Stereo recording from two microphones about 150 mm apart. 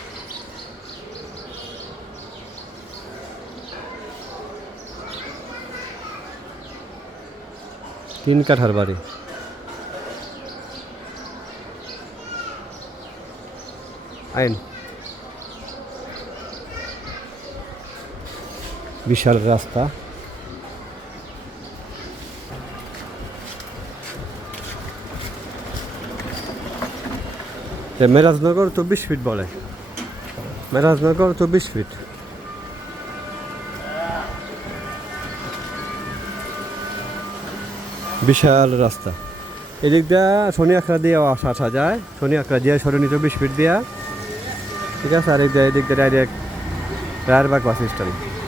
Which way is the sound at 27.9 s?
35° right (ahead or behind).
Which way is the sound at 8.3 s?
35° right (ahead or behind).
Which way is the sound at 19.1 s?
55° right (ahead or behind).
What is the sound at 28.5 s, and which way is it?
Speech, 15° right (ahead or behind).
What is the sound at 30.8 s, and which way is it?
Speech, 20° right (ahead or behind).